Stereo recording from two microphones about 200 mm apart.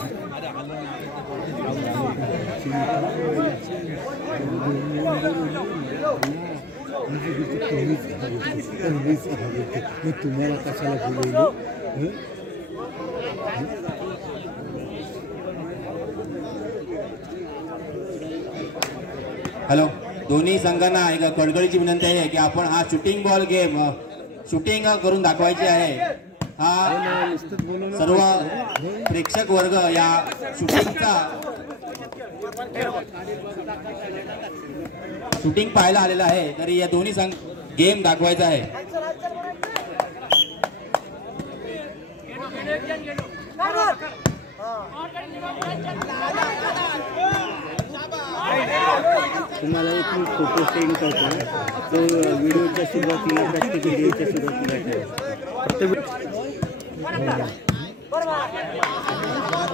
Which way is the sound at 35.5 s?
45° left (ahead or behind).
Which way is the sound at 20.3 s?
40° left (ahead or behind).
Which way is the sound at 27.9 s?
45° left (ahead or behind).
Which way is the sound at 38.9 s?
15° left (ahead or behind).